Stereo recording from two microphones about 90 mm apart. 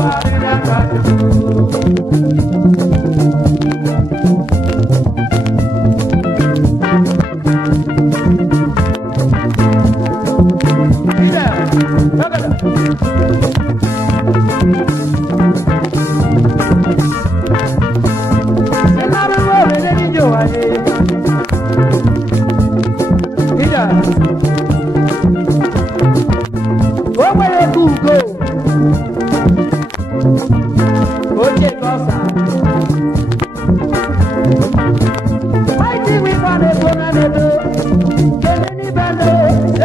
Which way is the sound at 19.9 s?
35° left (ahead or behind).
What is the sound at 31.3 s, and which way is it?
Music, 35° left (ahead or behind).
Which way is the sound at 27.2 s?
30° left (ahead or behind).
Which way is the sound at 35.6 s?
35° left (ahead or behind).